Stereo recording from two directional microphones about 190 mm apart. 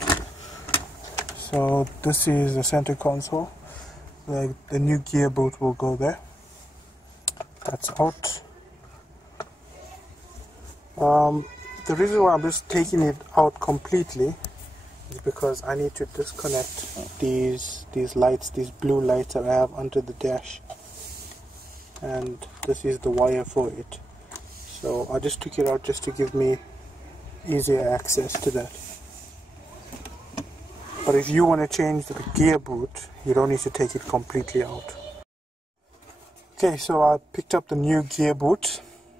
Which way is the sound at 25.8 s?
15° left (ahead or behind).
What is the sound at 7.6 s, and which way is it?
Speech, 10° left (ahead or behind).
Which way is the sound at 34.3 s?
10° left (ahead or behind).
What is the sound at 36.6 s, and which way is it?
Speech, centre (ahead or behind).